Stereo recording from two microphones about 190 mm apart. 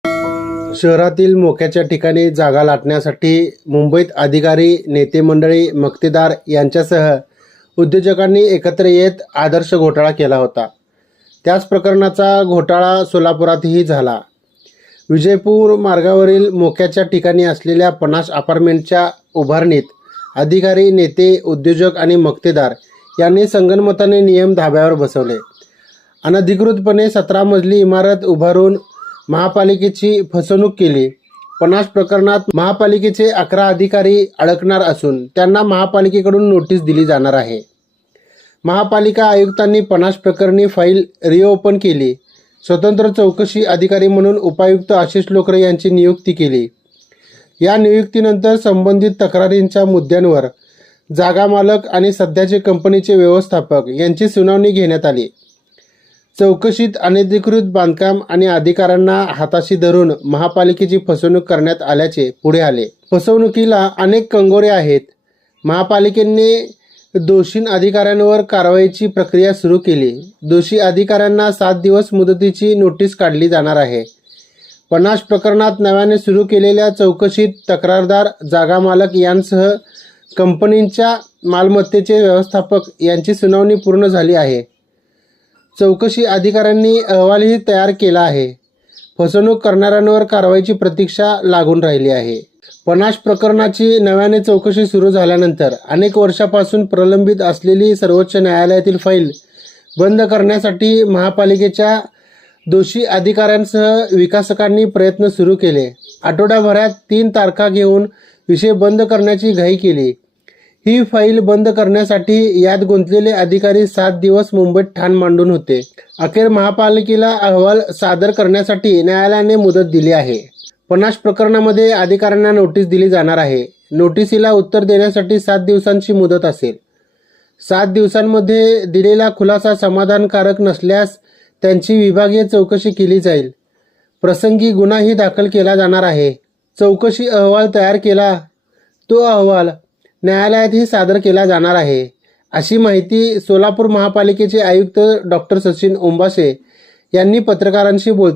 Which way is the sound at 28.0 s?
20° right (ahead or behind).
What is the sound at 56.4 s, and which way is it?
Speech, centre (ahead or behind).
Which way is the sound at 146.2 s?
55° right (ahead or behind).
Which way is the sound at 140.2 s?
55° right (ahead or behind).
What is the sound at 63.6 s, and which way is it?
Speech, 5° left (ahead or behind).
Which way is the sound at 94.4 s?
Centre (ahead or behind).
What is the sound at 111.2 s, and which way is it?
Speech, 50° right (ahead or behind).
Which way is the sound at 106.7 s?
60° right (ahead or behind).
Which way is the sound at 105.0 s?
60° right (ahead or behind).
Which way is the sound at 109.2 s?
55° right (ahead or behind).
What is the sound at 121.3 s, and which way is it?
Speech, 55° right (ahead or behind).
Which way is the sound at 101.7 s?
20° right (ahead or behind).